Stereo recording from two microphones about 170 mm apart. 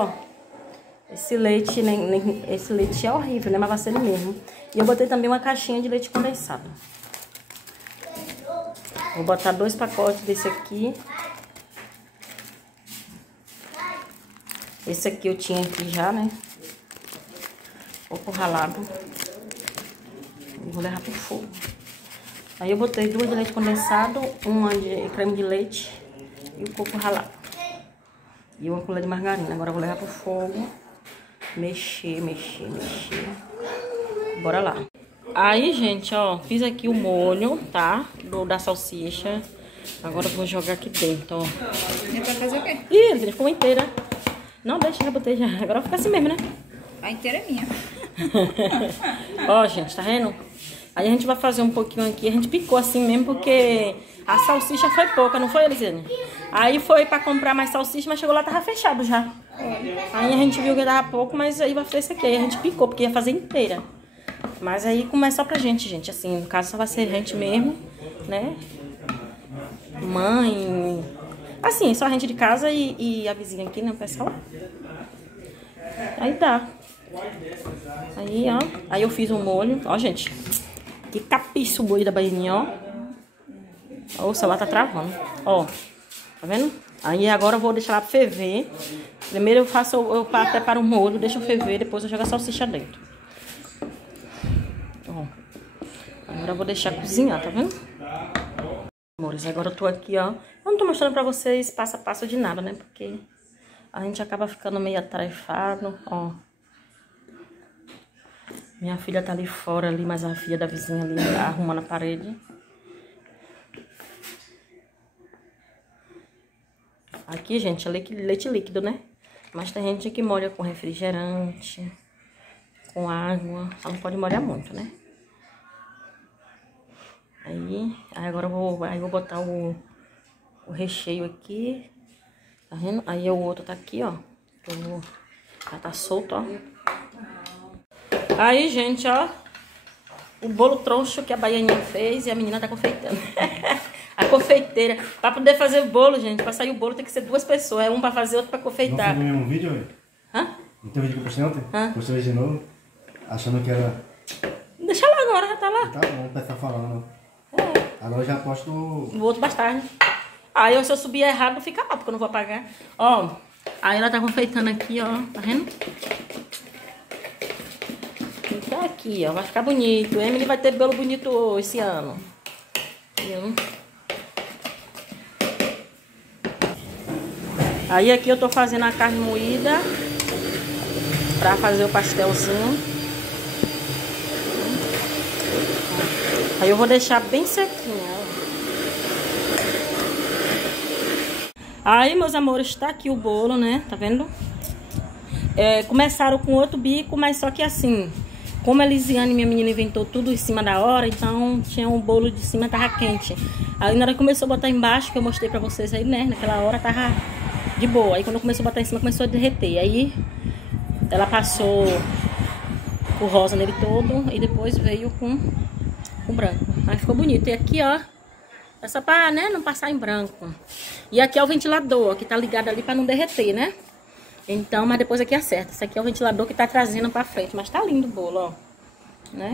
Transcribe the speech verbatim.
Ó, esse leite, né, esse leite é horrível, né? Mas vai ser ele mesmo. E eu botei também uma caixinha de leite condensado. Vou botar dois pacotes desse aqui. Esse aqui eu tinha aqui já, né? Pouco ralado. E vou levar pro fogo. Aí eu botei duas de leite condensado, uma de creme de leite e o coco ralado. E uma colher de margarina. Agora eu vou levar pro fogo. Mexer, mexer, mexer. Bora lá. Aí, gente, ó, fiz aqui o molho, tá? Do, da salsicha. Agora eu vou jogar aqui dentro, ó. E pra fazer o quê? Ih, ele ficou inteira. Não, deixa, já botei já. Agora fica assim mesmo, né? A inteira é minha. Ó, gente, tá vendo? Aí a gente vai fazer um pouquinho aqui. A gente picou assim mesmo porque a salsicha foi pouca, não foi, Elisene? Aí foi pra comprar mais salsicha, mas chegou lá, tava fechado já. Aí a gente viu que dava pouco, mas aí vai fazer isso aqui. Aí a gente picou, porque ia fazer inteira. Mas aí começa só pra gente, gente. Assim, no caso só vai ser a gente mesmo, né? Mãe. Assim, só a gente de casa e, e a vizinha aqui, né, o pessoal. Aí dá. Aí, ó. Aí eu fiz um molho. Ó, gente. Que capricho o boi da baianinha, ó. Ó, o celular tá travando. Ó. Tá vendo? Aí agora eu vou deixar lá pra ferver. Primeiro eu faço, eu preparo o molho, deixo ferver, depois eu jogo a salsicha dentro. Ó. Agora eu vou deixar cozinhar, tá vendo? Amores, agora eu tô aqui, ó. Eu não tô mostrando pra vocês passo a passo de nada, né? Porque a gente acaba ficando meio atarefado, ó. Minha filha tá ali fora, ali, mas a filha da vizinha ali tá arrumando a parede. Aqui, gente, é leite, leite líquido, né? Mas tem gente que molha com refrigerante, com água. Só não pode molhar muito, né? Aí, aí agora eu vou, aí eu vou botar o, o recheio aqui. Tá vendo? Aí o outro tá aqui, ó. Eu vou, já tá solto, ó. Aí, gente, ó. O bolo troncho que a baianinha fez e a menina tá confeitando. A confeiteira. Pra poder fazer bolo, gente, pra sair o bolo tem que ser duas pessoas. É um pra fazer, outro pra confeitar. Não foi no mesmo vídeo, velho? Hã? Não tem vídeo que eu postei ontem? Hã? Postei hoje de novo, achando que era... Deixa lá agora, já tá lá. Tá bom, o pessoal falando. É. Agora eu já posto... O outro bastardo. Aí se eu subir errado, fica mal, porque eu não vou apagar. Ó, aí ela tá confeitando aqui, ó. Tá vendo? Então aqui, ó, vai ficar bonito. O Emily vai ter bolo bonito esse ano. Viu? Aí aqui eu tô fazendo a carne moída pra fazer o pastelzinho. Aí eu vou deixar bem sequinha. Aí, meus amores, tá aqui o bolo, né? Tá vendo? É, começaram com outro bico, mas só que assim, como a Elisiane, minha menina, inventou tudo em cima da hora, então tinha um bolo de cima, tava quente. Aí na hora que começou a botar embaixo, que eu mostrei pra vocês aí, né? Naquela hora tava de boa. Aí quando começou a botar em cima, começou a derreter. Aí ela passou o rosa nele todo e depois veio com o branco. Aí ficou bonito. E aqui, ó, é só pra, né, não passar em branco. E aqui é o ventilador, ó, que tá ligado ali pra não derreter, né? Então, mas depois aqui acerta. Esse aqui é o ventilador que tá trazendo pra frente. Mas tá lindo o bolo, ó. Né?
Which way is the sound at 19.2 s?
40° left (ahead or behind).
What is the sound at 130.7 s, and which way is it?
Speech, centre (ahead or behind).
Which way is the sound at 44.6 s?
Centre (ahead or behind).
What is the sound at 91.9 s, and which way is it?
Speech, 5° left (ahead or behind).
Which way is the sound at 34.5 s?
5° left (ahead or behind).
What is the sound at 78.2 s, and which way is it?
A woman's voice, centre (ahead or behind).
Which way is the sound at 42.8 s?
Centre (ahead or behind).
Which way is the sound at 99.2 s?
5° left (ahead or behind).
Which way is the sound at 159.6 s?
Centre (ahead or behind).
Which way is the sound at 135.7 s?
Centre (ahead or behind).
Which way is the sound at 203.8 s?
5° left (ahead or behind).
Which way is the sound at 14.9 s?
Centre (ahead or behind).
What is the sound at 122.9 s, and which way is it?
Speech, 5° left (ahead or behind).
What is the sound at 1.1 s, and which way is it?
A woman's voice, 10° left (ahead or behind).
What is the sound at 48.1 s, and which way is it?
Speech, centre (ahead or behind).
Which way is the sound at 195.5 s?
Centre (ahead or behind).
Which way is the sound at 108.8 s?
5° left (ahead or behind).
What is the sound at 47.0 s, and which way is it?
A woman's voice, 50° left (ahead or behind).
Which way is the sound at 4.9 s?
15° left (ahead or behind).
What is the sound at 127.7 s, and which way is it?
Speech, 5° left (ahead or behind).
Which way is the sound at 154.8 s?
5° right (ahead or behind).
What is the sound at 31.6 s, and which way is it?
A woman's voice, 5° left (ahead or behind).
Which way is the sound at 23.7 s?
5° left (ahead or behind).